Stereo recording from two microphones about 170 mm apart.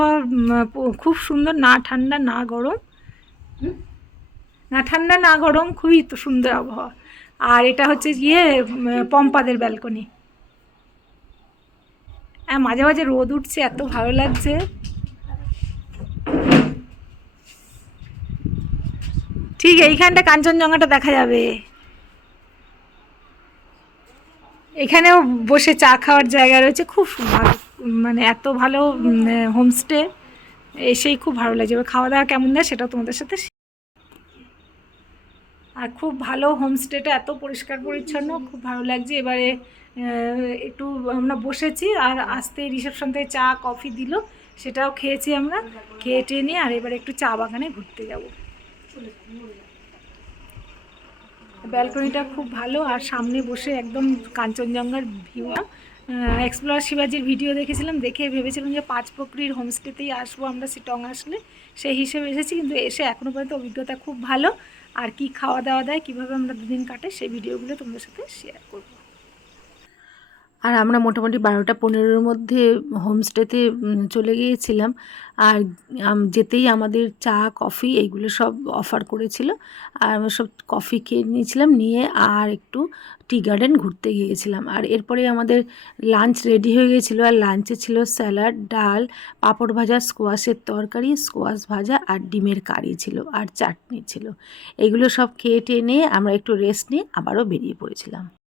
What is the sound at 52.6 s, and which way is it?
Speech, 5° left (ahead or behind).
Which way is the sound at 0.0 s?
Centre (ahead or behind).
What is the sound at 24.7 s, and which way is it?
A woman's voice, 5° right (ahead or behind).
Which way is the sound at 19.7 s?
5° right (ahead or behind).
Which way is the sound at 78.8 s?
35° left (ahead or behind).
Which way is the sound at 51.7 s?
20° left (ahead or behind).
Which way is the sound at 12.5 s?
Centre (ahead or behind).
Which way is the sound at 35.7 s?
5° left (ahead or behind).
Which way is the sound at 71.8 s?
40° left (ahead or behind).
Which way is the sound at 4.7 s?
15° left (ahead or behind).